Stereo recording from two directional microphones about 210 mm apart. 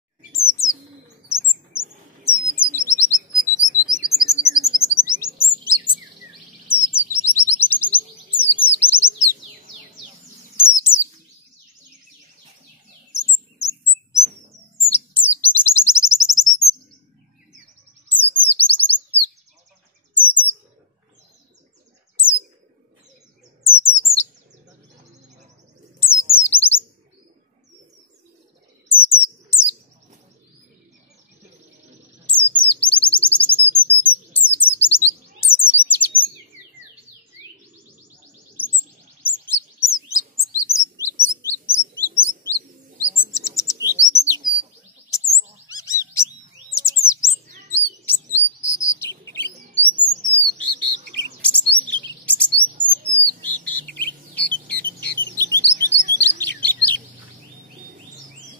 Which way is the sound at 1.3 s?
5° right (ahead or behind).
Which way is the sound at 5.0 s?
30° left (ahead or behind).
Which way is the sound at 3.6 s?
40° right (ahead or behind).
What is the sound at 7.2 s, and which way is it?
Chirp, 10° left (ahead or behind).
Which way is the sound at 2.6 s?
10° left (ahead or behind).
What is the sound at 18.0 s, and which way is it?
Chirp, 10° left (ahead or behind).